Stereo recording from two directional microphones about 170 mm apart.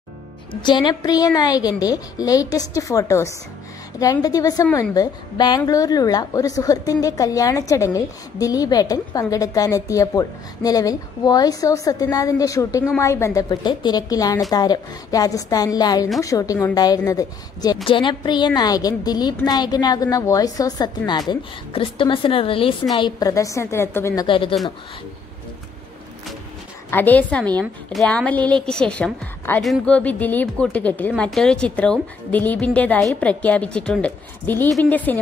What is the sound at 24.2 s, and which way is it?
Speech, 30° left (ahead or behind).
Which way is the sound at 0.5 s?
25° left (ahead or behind).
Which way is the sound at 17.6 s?
25° left (ahead or behind).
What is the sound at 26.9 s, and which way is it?
Speech, 10° left (ahead or behind).